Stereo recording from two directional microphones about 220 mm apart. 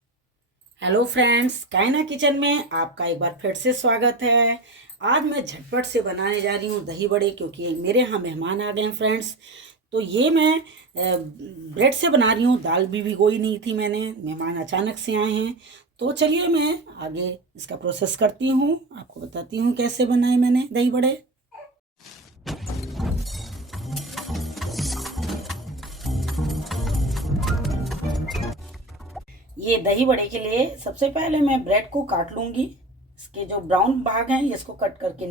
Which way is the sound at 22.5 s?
Centre (ahead or behind).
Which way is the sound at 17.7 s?
55° right (ahead or behind).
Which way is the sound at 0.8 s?
55° right (ahead or behind).